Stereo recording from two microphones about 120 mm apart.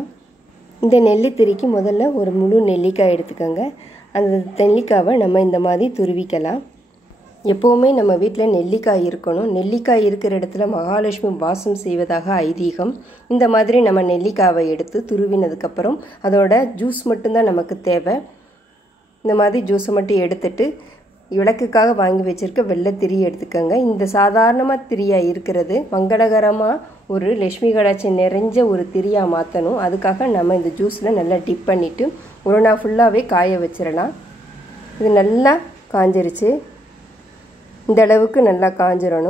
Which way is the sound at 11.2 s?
25° left (ahead or behind).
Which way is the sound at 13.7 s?
55° left (ahead or behind).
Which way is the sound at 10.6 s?
40° left (ahead or behind).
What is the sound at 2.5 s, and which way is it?
A woman's voice, 60° left (ahead or behind).